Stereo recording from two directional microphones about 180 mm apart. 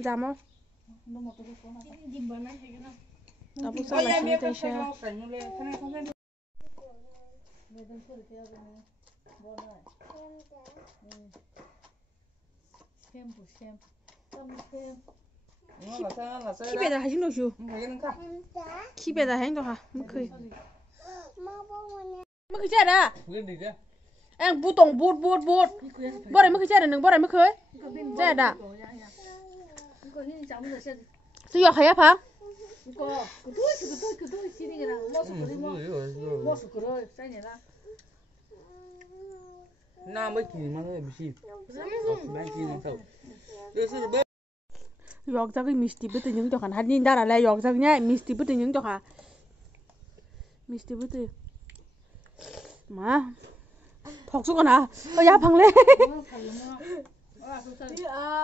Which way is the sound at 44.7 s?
5° right (ahead or behind).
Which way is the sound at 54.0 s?
15° right (ahead or behind).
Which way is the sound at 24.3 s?
5° right (ahead or behind).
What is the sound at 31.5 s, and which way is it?
A child's voice, 5° right (ahead or behind).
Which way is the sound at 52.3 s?
5° right (ahead or behind).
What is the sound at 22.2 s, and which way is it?
Speech, centre (ahead or behind).